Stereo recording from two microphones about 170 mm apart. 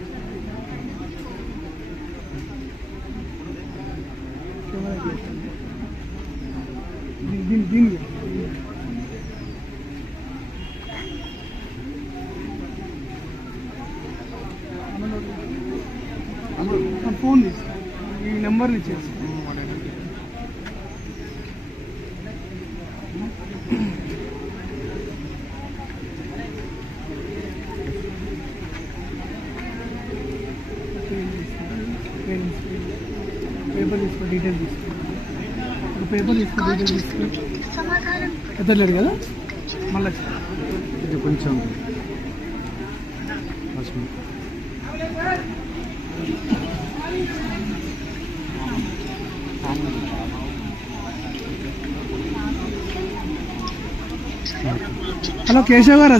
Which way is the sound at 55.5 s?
20° left (ahead or behind).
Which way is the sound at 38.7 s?
25° left (ahead or behind).